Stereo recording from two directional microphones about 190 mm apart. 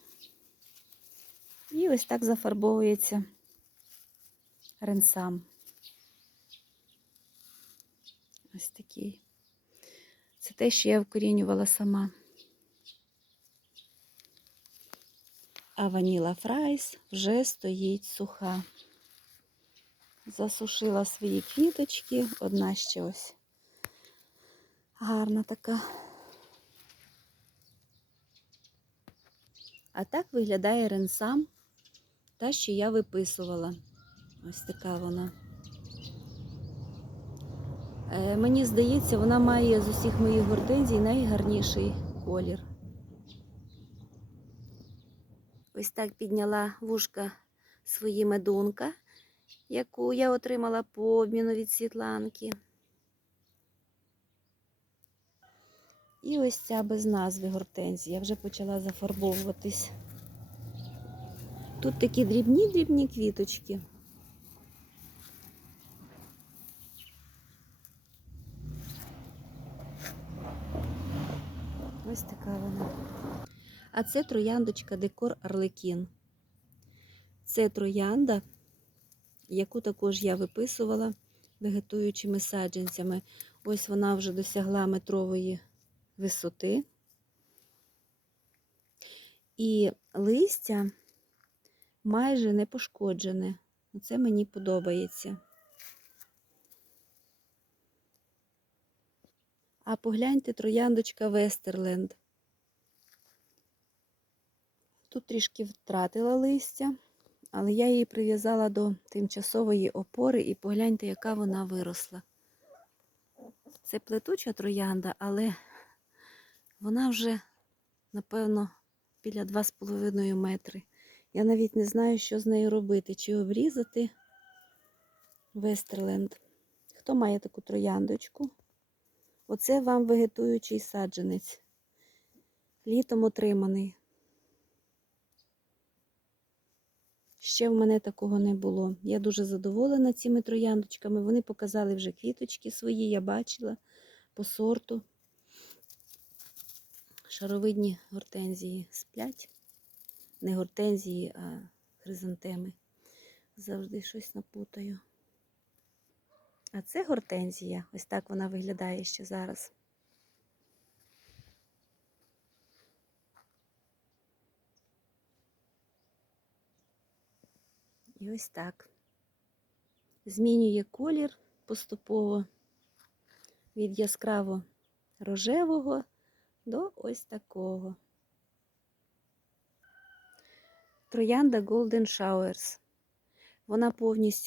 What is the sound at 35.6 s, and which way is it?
Bird, 45° right (ahead or behind).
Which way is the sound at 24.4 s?
15° right (ahead or behind).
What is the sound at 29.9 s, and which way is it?
A woman's voice, 20° right (ahead or behind).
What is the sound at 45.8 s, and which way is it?
A woman's voice, 15° right (ahead or behind).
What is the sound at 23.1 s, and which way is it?
A woman's voice, 20° right (ahead or behind).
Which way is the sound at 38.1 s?
25° right (ahead or behind).